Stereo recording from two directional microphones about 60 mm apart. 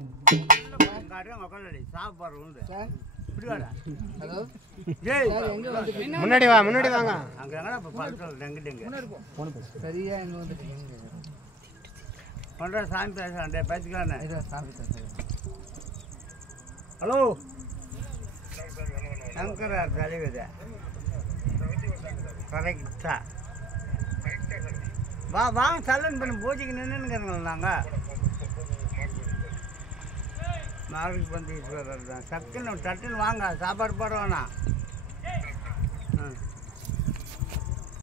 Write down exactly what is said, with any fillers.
முன்னாடி வா முன்னாடி வாங்க சரியா எங்க வந்துட்டீங்க பண்ற சாமி பேசுறேன் பேசிக்கலானே சாமி பேசுறேன் ஹலோ சங்கர தலைவதே கரெக்டா வா வாங்க சலன் பண்ண பூஜைக்கு நின்னுங்கறங்க நாங்க மார்க் வந்து ஈஸ்வரர் தான் சக்கன டட்டுன்னு வாங்க சாப்பாடு போடுவானா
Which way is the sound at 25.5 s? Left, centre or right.
Centre.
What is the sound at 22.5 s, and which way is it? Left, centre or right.
Speech, centre.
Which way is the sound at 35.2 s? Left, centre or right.
Centre.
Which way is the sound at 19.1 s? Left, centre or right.
Centre.